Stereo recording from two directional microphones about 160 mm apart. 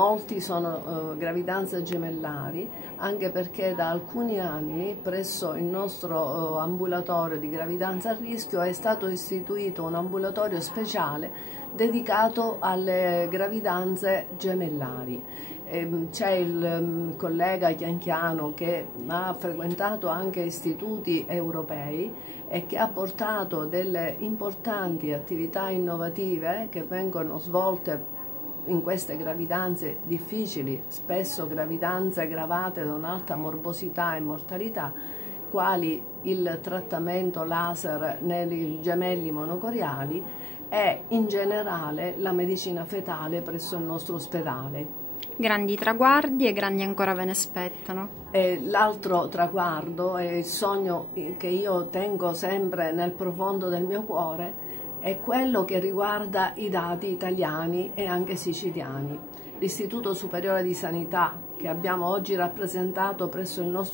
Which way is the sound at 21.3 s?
15° left (ahead or behind).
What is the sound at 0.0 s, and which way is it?
A woman's voice, 20° left (ahead or behind).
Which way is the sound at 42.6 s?
15° left (ahead or behind).